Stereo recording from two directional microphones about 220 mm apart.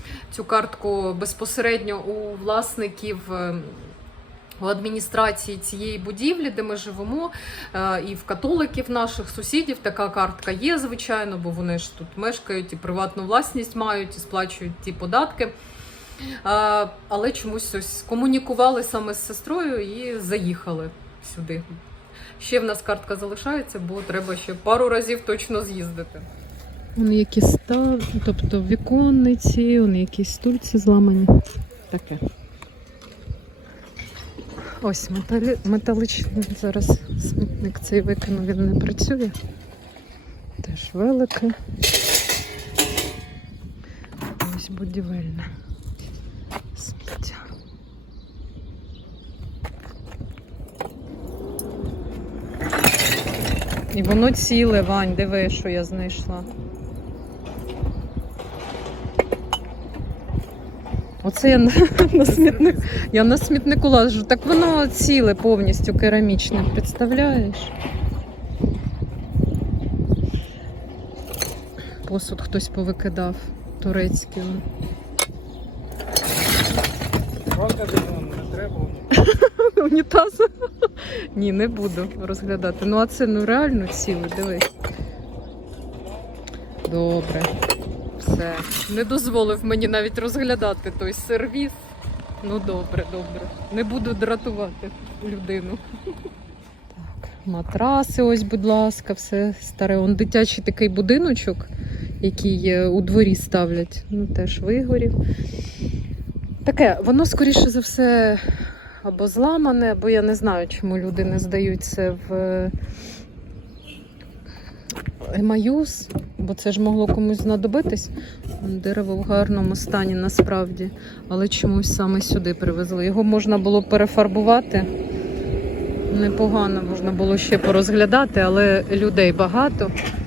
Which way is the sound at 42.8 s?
25° right (ahead or behind).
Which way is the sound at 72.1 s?
20° right (ahead or behind).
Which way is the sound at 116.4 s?
20° right (ahead or behind).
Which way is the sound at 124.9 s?
45° right (ahead or behind).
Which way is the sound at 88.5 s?
Centre (ahead or behind).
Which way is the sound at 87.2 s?
30° left (ahead or behind).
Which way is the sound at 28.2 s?
25° right (ahead or behind).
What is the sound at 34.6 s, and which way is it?
Speech, 15° right (ahead or behind).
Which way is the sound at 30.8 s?
30° left (ahead or behind).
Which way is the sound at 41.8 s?
40° right (ahead or behind).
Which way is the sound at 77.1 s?
25° left (ahead or behind).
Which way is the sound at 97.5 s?
20° right (ahead or behind).